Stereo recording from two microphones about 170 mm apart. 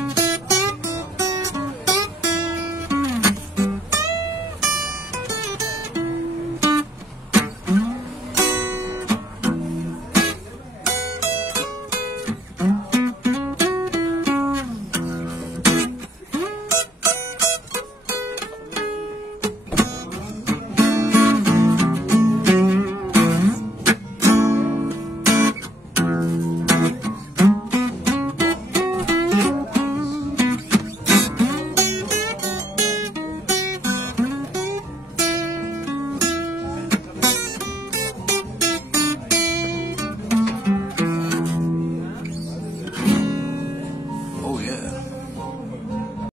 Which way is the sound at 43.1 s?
20° right (ahead or behind).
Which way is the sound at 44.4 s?
10° left (ahead or behind).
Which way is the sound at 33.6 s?
15° right (ahead or behind).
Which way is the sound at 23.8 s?
15° right (ahead or behind).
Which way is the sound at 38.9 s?
20° right (ahead or behind).